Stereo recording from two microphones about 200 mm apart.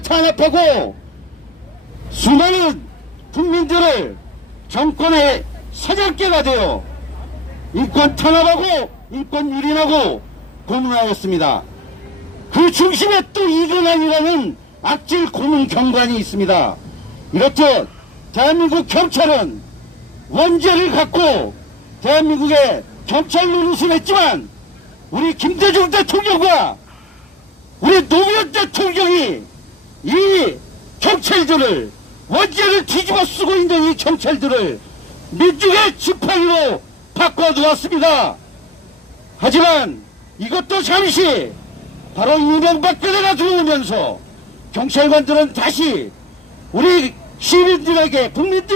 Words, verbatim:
탄압하고 수많은 국민들을 정권의 사냥개가 되어 인권 탄압하고 인권 유린하고 고문하였습니다. 그 중심에 또 이근환이라는 악질 고문 경관이 있습니다. 이렇듯 대한민국 경찰은 원죄를 갖고 대한민국의 경찰 노릇을 했지만 우리 김대중 대통령과 우리 노무현 대통령이 이 경찰들을 원죄를 뒤집어 쓰고 있는 이 경찰들을 민중의 지팡이로 바꿔두었습니다. 하지만 이것도 잠시 바로 이명박근혜가 들어오면서 경찰관들은 다시 우리 시민들에게 국민들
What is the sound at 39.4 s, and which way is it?
Speech, 35° left (ahead or behind).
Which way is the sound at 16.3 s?
35° left (ahead or behind).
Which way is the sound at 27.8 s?
35° left (ahead or behind).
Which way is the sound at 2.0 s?
40° left (ahead or behind).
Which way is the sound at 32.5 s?
35° left (ahead or behind).